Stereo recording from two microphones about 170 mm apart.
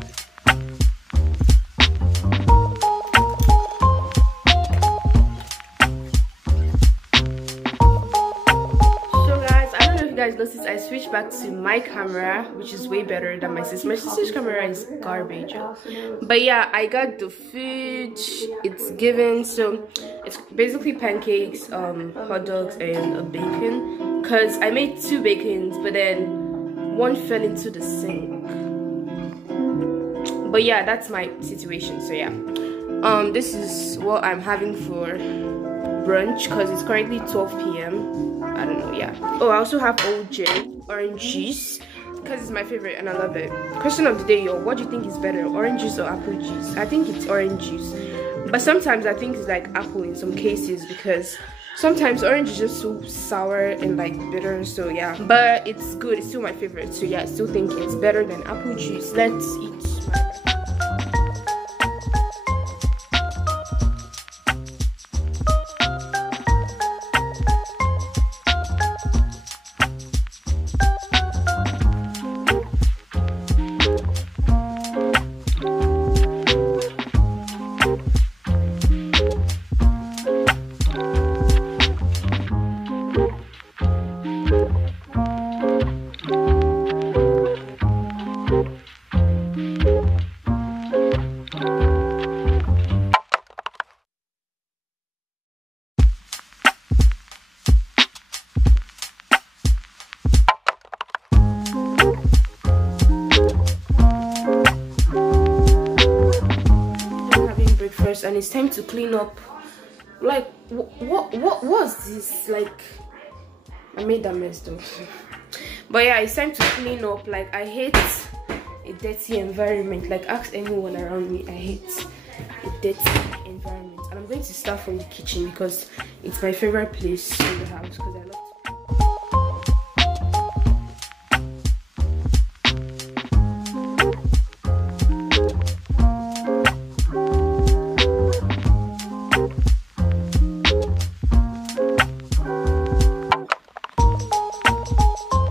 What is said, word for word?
Guys, notice I switched back to my camera, which is way better than my sister. My sister's camera is garbage, but yeah, I got the food. It's given, so it's basically pancakes, um hot dogs, and a bacon, because I made two bacons but then one fell into the sink. But yeah, that's my situation. So yeah, um this is what I'm having for brunch, because it's currently twelve p m I don't know. Yeah. Oh, I also have O J orange juice, because it's my favorite and I love it. Question of the day, yo, what do you think is better, orange juice or apple juice? I think it's orange juice, but sometimes I think it's like apple in some cases, because sometimes orange is just so sour and like bitter. So yeah, but it's good. It's still my favorite. So yeah, I still think it's better than apple juice. Let's eat. And it's time to clean up. Like what what was this? Like, I made that mess though. But yeah, it's time to clean up. Like, I hate a dirty environment. Like, ask anyone around me, I hate a dirty environment. And I'm going to start from the kitchen, because it's my favorite place in the house, because I love it.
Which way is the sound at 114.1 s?
25° right (ahead or behind).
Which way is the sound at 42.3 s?
5° left (ahead or behind).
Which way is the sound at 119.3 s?
Centre (ahead or behind).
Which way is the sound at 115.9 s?
Centre (ahead or behind).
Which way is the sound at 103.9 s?
Centre (ahead or behind).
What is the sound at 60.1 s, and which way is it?
Music, centre (ahead or behind).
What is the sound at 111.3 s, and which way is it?
Speech, centre (ahead or behind).